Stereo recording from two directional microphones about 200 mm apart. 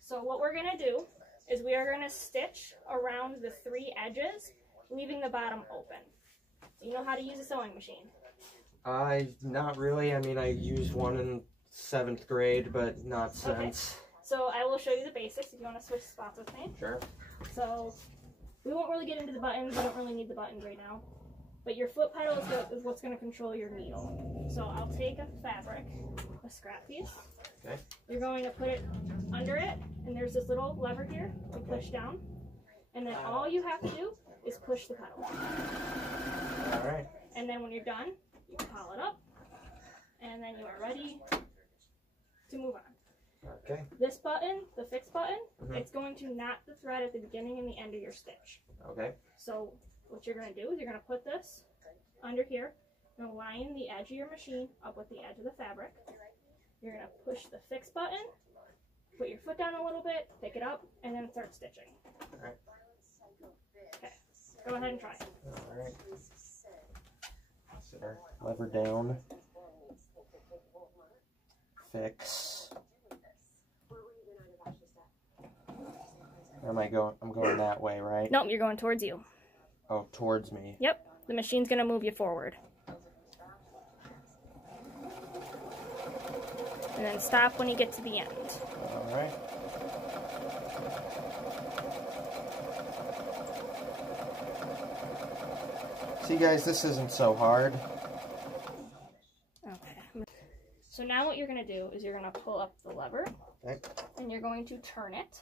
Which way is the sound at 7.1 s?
10° right (ahead or behind).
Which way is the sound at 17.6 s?
Centre (ahead or behind).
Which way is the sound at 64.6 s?
5° left (ahead or behind).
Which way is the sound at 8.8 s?
5° left (ahead or behind).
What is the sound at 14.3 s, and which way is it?
A woman's voice, 5° right (ahead or behind).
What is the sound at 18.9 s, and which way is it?
Speech, 5° left (ahead or behind).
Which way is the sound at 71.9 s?
20° left (ahead or behind).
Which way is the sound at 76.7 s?
15° left (ahead or behind).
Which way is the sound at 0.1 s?
5° right (ahead or behind).